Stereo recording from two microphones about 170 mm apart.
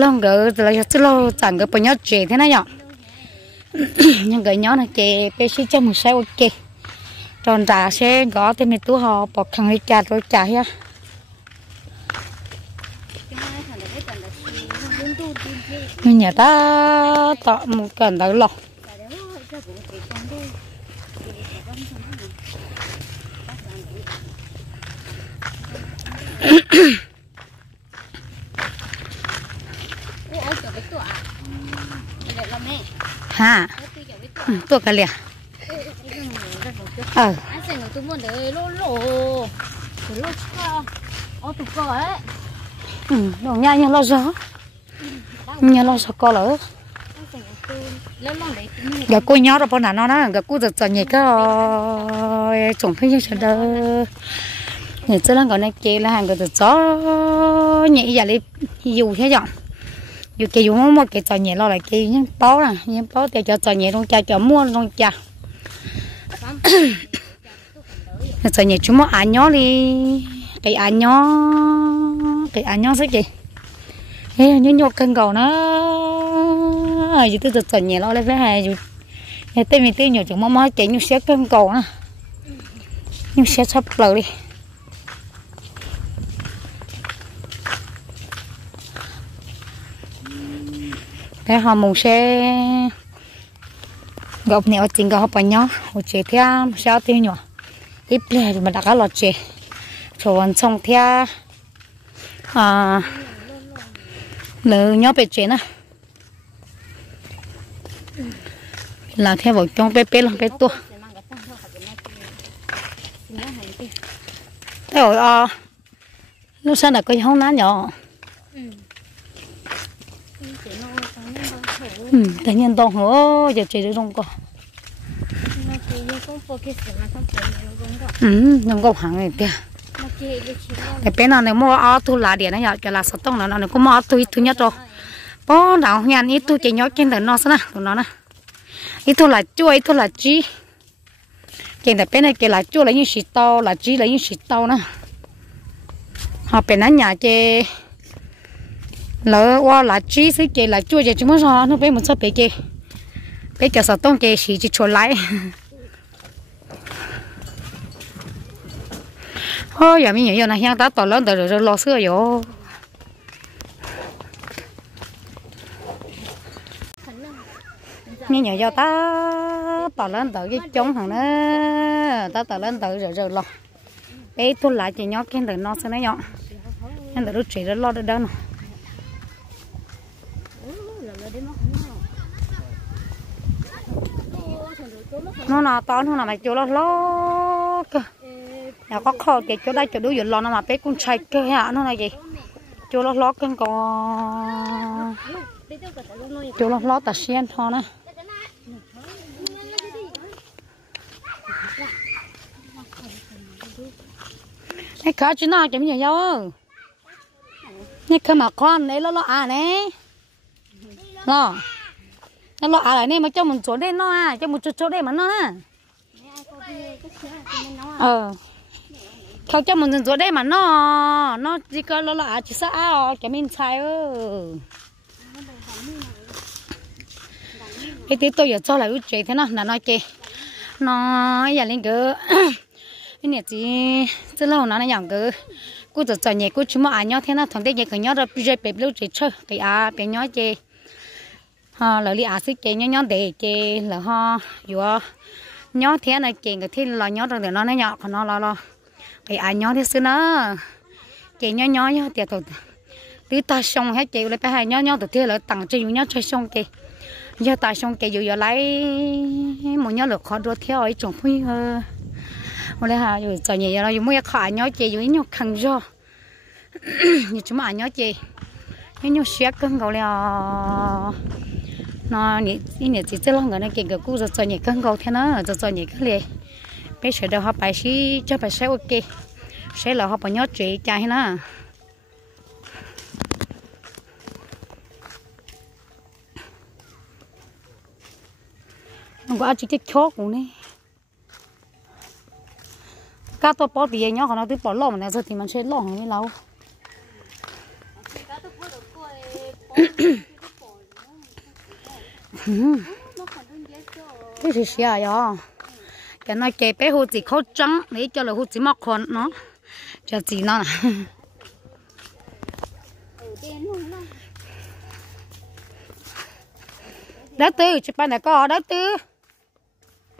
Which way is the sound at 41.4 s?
10° right (ahead or behind).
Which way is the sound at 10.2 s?
30° right (ahead or behind).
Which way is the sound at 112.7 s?
15° left (ahead or behind).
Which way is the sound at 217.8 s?
25° right (ahead or behind).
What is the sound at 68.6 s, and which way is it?
Speech, 15° right (ahead or behind).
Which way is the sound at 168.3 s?
10° left (ahead or behind).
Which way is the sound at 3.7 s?
30° right (ahead or behind).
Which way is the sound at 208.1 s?
40° right (ahead or behind).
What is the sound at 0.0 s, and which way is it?
Speech, 25° right (ahead or behind).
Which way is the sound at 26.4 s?
30° right (ahead or behind).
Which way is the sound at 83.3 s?
25° right (ahead or behind).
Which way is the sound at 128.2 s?
30° right (ahead or behind).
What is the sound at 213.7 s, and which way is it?
Speech, 10° right (ahead or behind).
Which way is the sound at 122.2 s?
20° left (ahead or behind).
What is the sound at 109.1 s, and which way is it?
Speech, 5° left (ahead or behind).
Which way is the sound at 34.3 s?
15° left (ahead or behind).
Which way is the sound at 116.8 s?
10° left (ahead or behind).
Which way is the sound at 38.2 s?
20° left (ahead or behind).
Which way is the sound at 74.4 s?
30° right (ahead or behind).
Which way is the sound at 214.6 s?
45° right (ahead or behind).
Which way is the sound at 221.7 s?
30° right (ahead or behind).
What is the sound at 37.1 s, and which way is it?
Speech, 20° right (ahead or behind).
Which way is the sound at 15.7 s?
30° right (ahead or behind).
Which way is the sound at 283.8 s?
15° left (ahead or behind).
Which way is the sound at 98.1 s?
30° right (ahead or behind).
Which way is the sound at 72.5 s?
15° right (ahead or behind).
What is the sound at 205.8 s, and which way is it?
Speech, 30° right (ahead or behind).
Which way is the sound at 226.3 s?
20° right (ahead or behind).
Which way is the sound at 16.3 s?
25° right (ahead or behind).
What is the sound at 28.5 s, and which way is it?
Walk, 5° left (ahead or behind).